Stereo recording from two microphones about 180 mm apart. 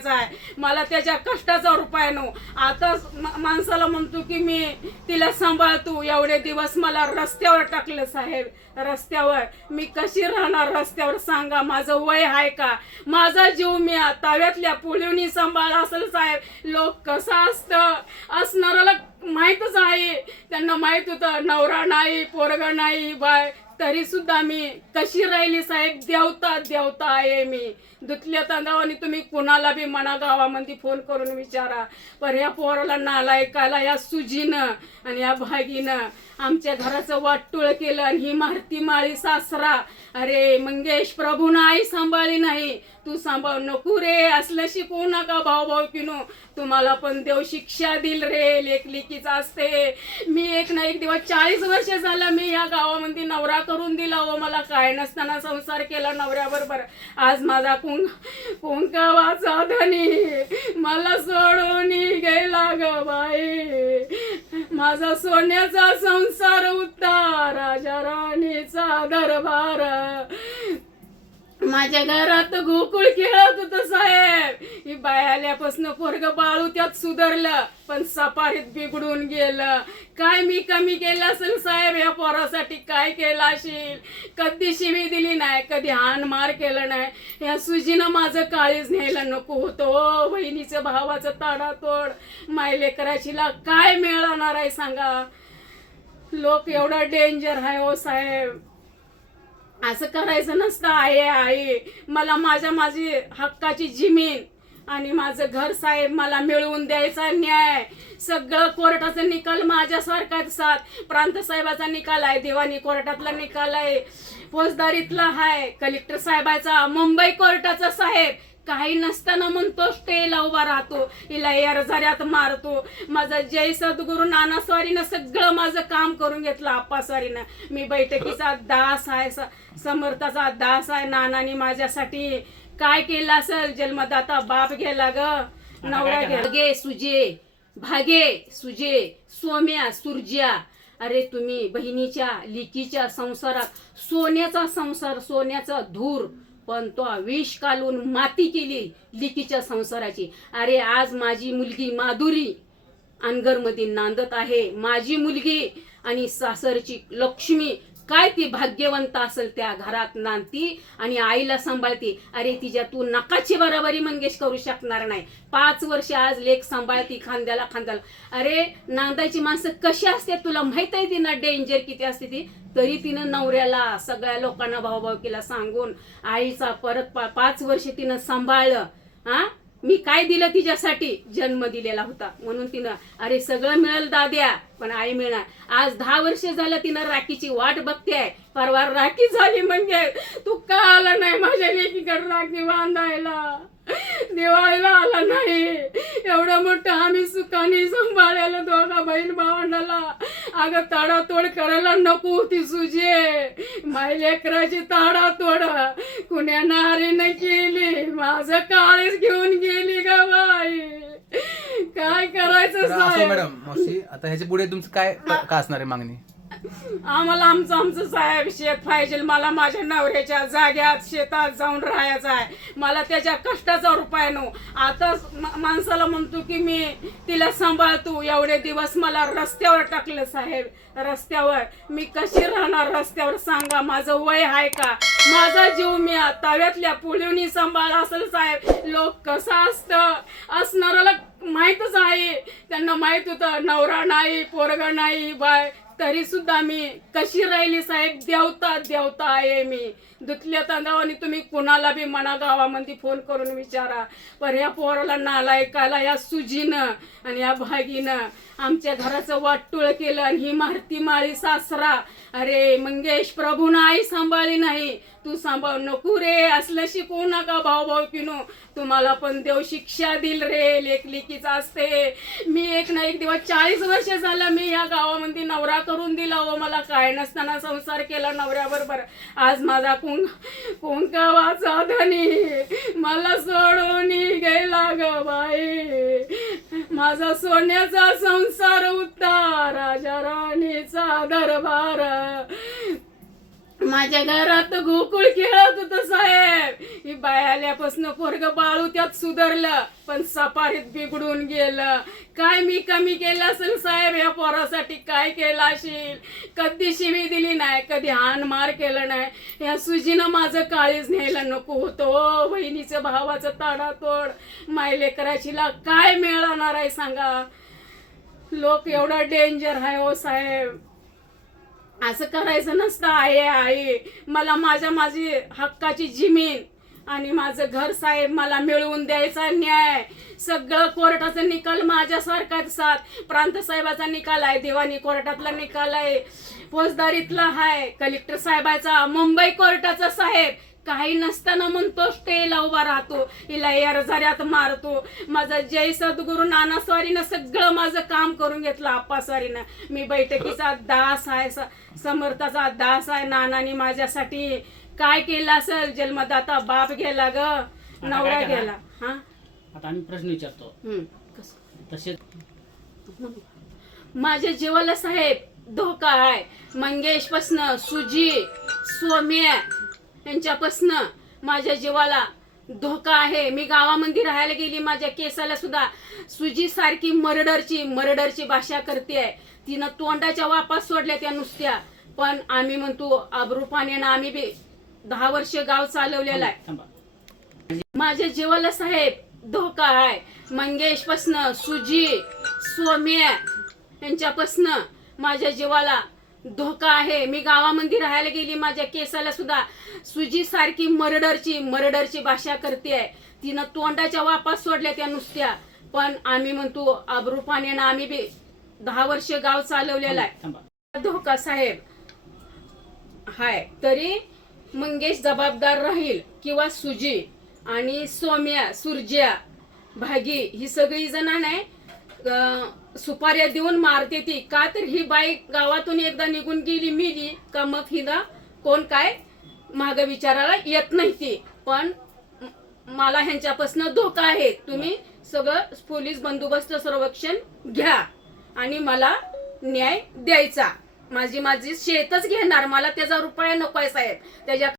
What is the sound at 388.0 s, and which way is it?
A woman's voice, 10° left (ahead or behind).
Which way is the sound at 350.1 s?
5° left (ahead or behind).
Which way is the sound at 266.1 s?
5° left (ahead or behind).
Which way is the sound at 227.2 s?
5° left (ahead or behind).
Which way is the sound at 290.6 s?
10° left (ahead or behind).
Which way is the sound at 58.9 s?
10° left (ahead or behind).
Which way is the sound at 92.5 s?
5° left (ahead or behind).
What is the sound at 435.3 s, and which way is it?
A woman's voice, 5° left (ahead or behind).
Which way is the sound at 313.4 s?
5° left (ahead or behind).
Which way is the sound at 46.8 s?
5° left (ahead or behind).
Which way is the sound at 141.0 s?
5° left (ahead or behind).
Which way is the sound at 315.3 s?
5° left (ahead or behind).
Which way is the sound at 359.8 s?
40° left (ahead or behind).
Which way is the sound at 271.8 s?
10° left (ahead or behind).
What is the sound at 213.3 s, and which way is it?
Speech, 10° right (ahead or behind).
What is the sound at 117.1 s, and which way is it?
A woman's voice, 5° left (ahead or behind).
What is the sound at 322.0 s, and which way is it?
A woman's voice, 10° left (ahead or behind).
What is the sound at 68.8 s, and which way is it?
A woman's voice, 10° left (ahead or behind).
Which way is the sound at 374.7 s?
5° left (ahead or behind).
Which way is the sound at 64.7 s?
10° left (ahead or behind).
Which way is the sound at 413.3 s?
5° left (ahead or behind).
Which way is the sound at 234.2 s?
5° left (ahead or behind).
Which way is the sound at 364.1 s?
5° left (ahead or behind).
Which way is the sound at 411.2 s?
5° left (ahead or behind).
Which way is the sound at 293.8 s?
10° left (ahead or behind).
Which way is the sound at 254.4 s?
10° left (ahead or behind).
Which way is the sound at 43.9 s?
5° left (ahead or behind).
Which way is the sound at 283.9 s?
10° left (ahead or behind).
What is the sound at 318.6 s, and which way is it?
A woman's voice, 5° left (ahead or behind).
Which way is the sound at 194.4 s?
10° left (ahead or behind).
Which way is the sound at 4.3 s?
10° left (ahead or behind).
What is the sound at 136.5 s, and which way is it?
A woman's voice, 5° left (ahead or behind).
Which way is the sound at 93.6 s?
5° left (ahead or behind).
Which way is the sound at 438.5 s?
5° left (ahead or behind).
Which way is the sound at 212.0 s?
10° left (ahead or behind).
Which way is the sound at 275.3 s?
10° left (ahead or behind).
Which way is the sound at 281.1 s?
5° left (ahead or behind).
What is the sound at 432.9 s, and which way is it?
A woman's voice, 5° left (ahead or behind).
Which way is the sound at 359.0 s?
5° left (ahead or behind).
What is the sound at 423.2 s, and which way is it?
A woman's voice, 5° left (ahead or behind).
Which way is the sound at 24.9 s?
10° left (ahead or behind).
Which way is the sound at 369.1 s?
5° left (ahead or behind).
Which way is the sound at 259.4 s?
5° left (ahead or behind).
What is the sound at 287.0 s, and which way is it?
Speech, 10° left (ahead or behind).